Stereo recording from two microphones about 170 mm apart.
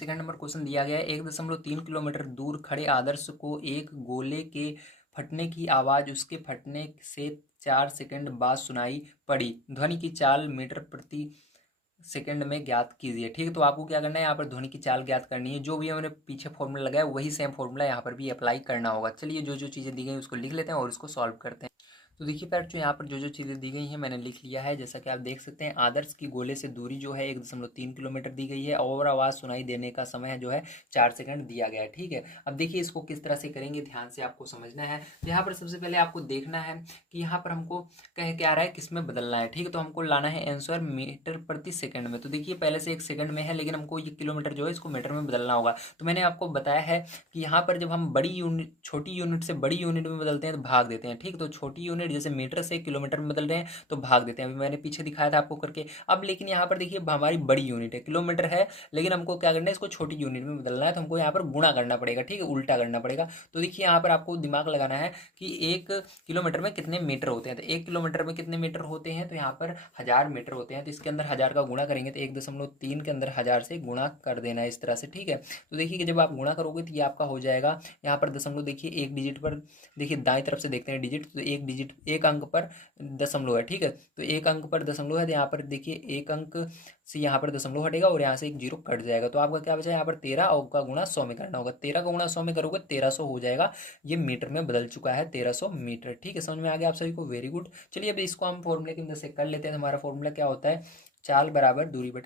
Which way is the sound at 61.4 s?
45° left (ahead or behind).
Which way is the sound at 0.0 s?
30° left (ahead or behind).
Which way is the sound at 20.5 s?
25° left (ahead or behind).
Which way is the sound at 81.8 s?
45° left (ahead or behind).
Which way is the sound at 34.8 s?
50° left (ahead or behind).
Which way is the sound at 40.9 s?
40° left (ahead or behind).